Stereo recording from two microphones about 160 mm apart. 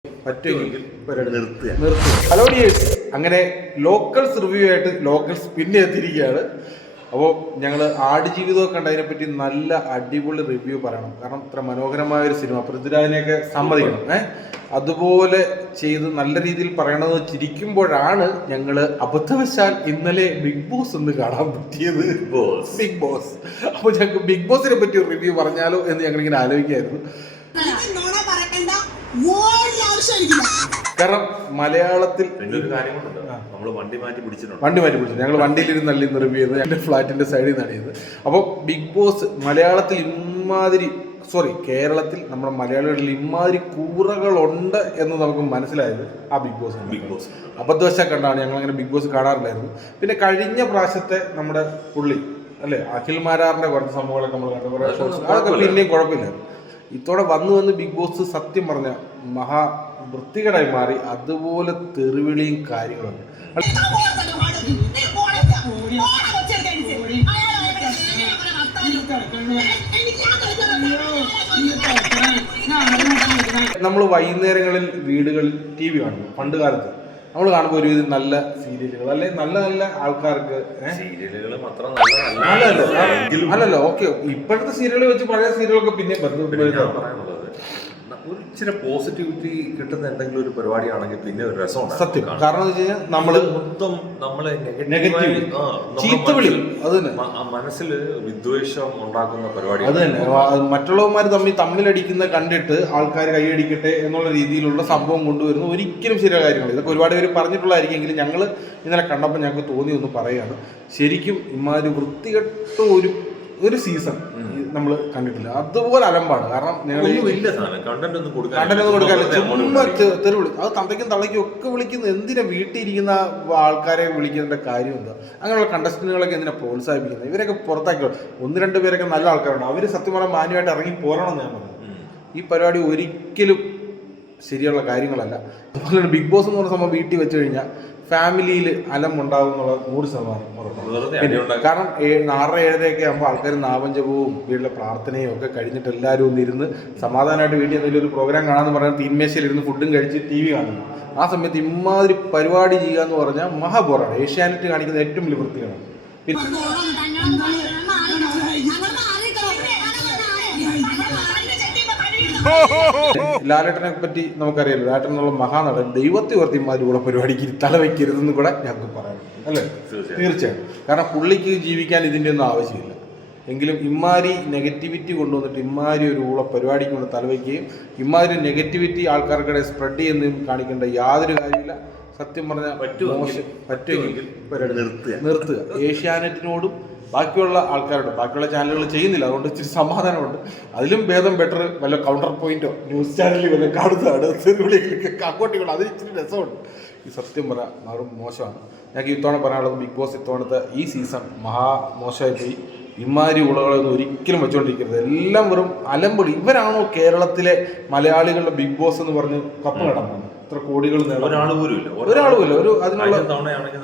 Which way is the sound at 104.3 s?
20° left (ahead or behind).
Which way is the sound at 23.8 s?
20° left (ahead or behind).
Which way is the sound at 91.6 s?
20° left (ahead or behind).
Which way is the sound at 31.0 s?
20° left (ahead or behind).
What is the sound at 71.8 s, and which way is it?
Bird, centre (ahead or behind).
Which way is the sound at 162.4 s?
Centre (ahead or behind).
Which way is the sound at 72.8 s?
Centre (ahead or behind).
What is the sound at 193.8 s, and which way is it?
A man's voice, 20° left (ahead or behind).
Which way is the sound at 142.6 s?
20° left (ahead or behind).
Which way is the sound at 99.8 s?
20° left (ahead or behind).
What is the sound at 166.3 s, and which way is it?
A man's voice, 20° left (ahead or behind).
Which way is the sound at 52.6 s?
20° left (ahead or behind).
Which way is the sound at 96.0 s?
20° left (ahead or behind).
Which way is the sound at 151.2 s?
25° left (ahead or behind).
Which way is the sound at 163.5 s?
20° left (ahead or behind).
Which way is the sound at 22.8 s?
20° left (ahead or behind).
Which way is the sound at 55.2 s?
20° left (ahead or behind).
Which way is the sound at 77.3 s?
20° left (ahead or behind).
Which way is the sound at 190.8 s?
20° left (ahead or behind).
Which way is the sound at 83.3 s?
20° left (ahead or behind).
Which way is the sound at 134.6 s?
20° left (ahead or behind).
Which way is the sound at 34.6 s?
20° left (ahead or behind).